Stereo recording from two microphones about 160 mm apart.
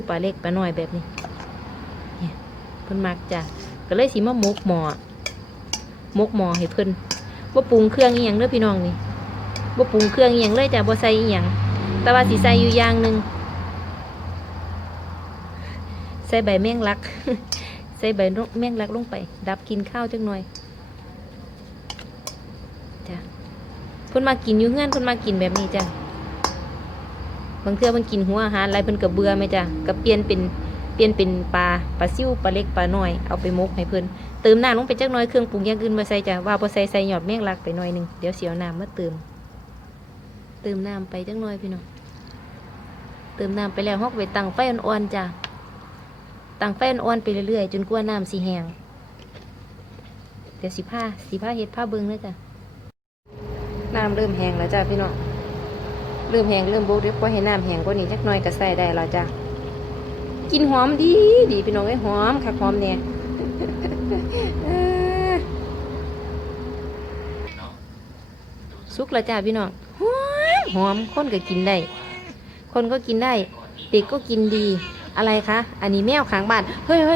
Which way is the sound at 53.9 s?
15° left (ahead or behind).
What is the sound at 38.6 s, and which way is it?
A woman's voice, 10° right (ahead or behind).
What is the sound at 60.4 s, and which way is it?
A woman's voice, 10° left (ahead or behind).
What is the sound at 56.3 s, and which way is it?
A woman's voice, 25° left (ahead or behind).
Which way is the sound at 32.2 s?
15° left (ahead or behind).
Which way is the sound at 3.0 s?
Centre (ahead or behind).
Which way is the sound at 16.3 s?
5° right (ahead or behind).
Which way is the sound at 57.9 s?
15° left (ahead or behind).